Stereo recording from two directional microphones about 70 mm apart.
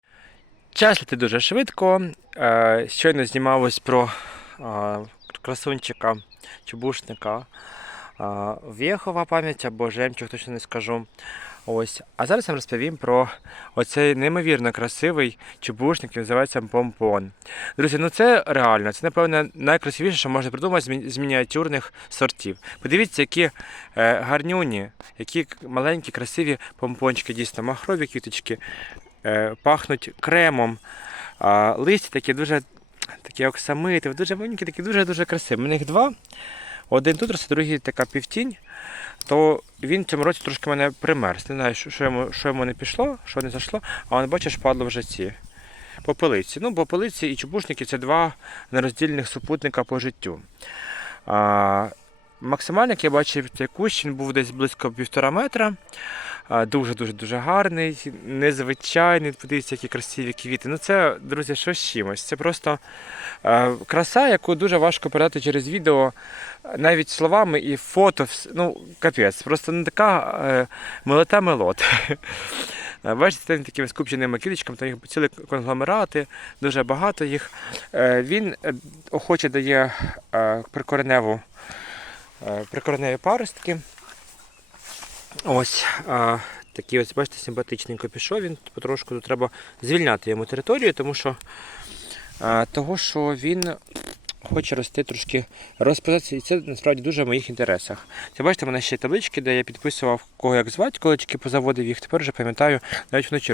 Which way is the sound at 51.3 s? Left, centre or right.
Right.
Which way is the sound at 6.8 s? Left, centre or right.
Centre.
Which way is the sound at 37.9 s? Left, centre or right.
Right.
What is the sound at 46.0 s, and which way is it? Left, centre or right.
Speech, centre.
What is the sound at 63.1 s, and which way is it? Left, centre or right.
Speech, centre.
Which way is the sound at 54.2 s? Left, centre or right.
Centre.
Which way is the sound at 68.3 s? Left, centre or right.
Right.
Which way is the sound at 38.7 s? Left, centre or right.
Right.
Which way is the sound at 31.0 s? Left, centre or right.
Centre.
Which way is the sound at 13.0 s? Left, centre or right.
Right.